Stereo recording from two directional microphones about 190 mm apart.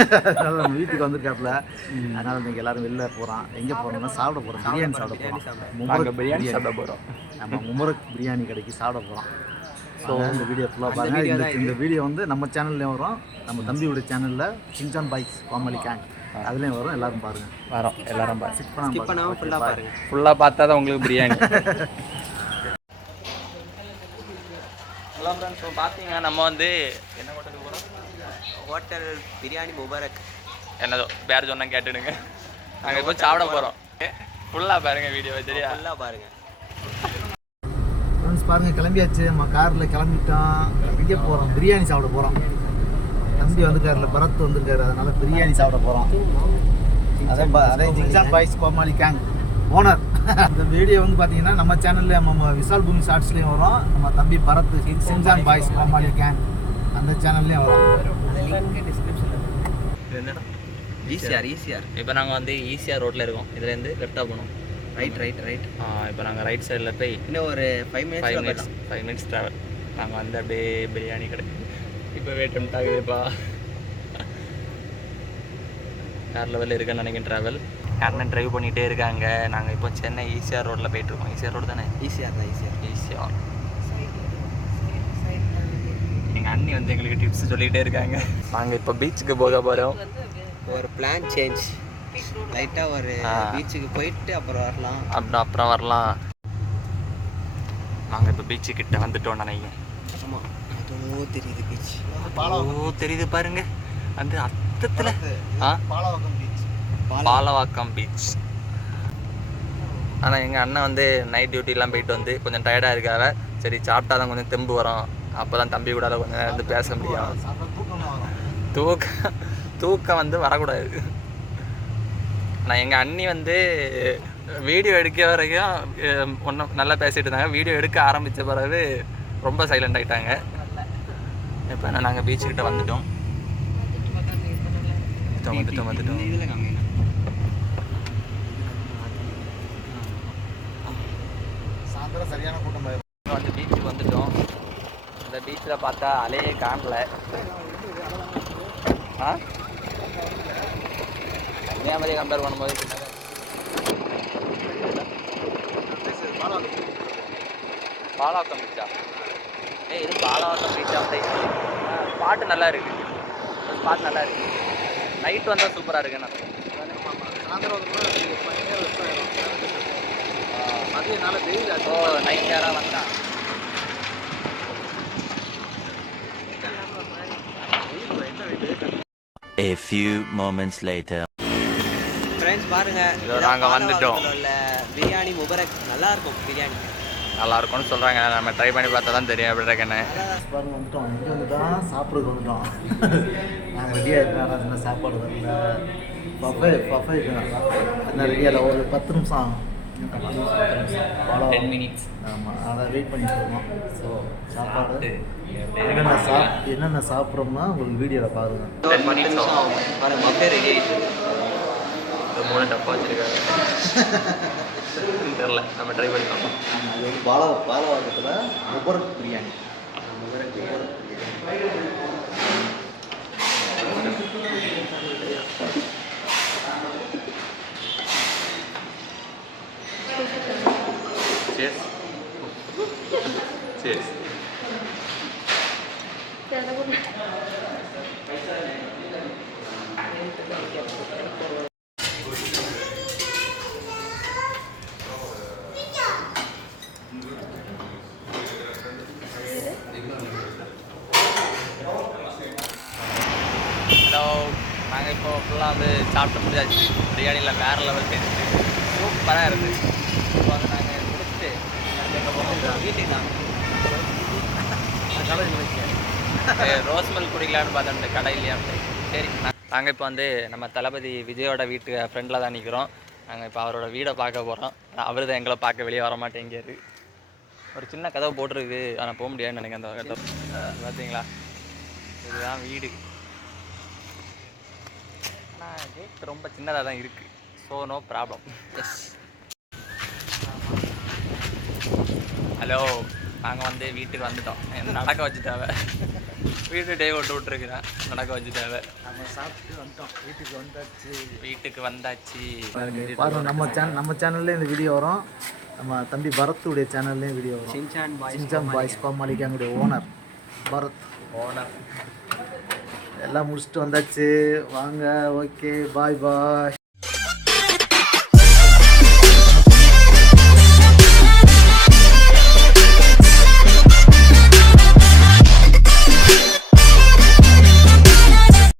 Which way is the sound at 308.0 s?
20° left (ahead or behind).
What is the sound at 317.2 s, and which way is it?
Music, centre (ahead or behind).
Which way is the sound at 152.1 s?
20° right (ahead or behind).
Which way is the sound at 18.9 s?
30° left (ahead or behind).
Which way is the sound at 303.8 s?
35° right (ahead or behind).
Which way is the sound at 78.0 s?
5° right (ahead or behind).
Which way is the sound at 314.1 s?
5° left (ahead or behind).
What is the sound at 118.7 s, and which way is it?
Speech, 10° right (ahead or behind).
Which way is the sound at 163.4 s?
25° right (ahead or behind).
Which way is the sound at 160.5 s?
25° right (ahead or behind).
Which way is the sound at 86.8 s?
10° right (ahead or behind).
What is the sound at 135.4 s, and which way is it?
Speech, 20° right (ahead or behind).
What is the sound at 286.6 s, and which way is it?
Speech, 10° right (ahead or behind).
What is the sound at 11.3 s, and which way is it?
Speech, 25° left (ahead or behind).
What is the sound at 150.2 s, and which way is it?
Vehicle, 65° right (ahead or behind).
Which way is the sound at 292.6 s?
5° left (ahead or behind).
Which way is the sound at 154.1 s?
50° right (ahead or behind).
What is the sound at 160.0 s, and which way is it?
Speech, 50° right (ahead or behind).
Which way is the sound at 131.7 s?
15° right (ahead or behind).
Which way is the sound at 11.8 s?
5° left (ahead or behind).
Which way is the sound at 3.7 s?
Centre (ahead or behind).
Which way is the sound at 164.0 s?
45° right (ahead or behind).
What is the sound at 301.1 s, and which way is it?
Speech, 5° left (ahead or behind).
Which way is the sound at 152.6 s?
Centre (ahead or behind).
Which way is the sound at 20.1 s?
Centre (ahead or behind).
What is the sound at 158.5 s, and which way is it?
Speech, 60° right (ahead or behind).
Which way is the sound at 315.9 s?
20° right (ahead or behind).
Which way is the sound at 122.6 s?
Centre (ahead or behind).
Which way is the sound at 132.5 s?
10° right (ahead or behind).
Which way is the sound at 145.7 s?
10° right (ahead or behind).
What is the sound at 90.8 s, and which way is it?
Speech, 50° right (ahead or behind).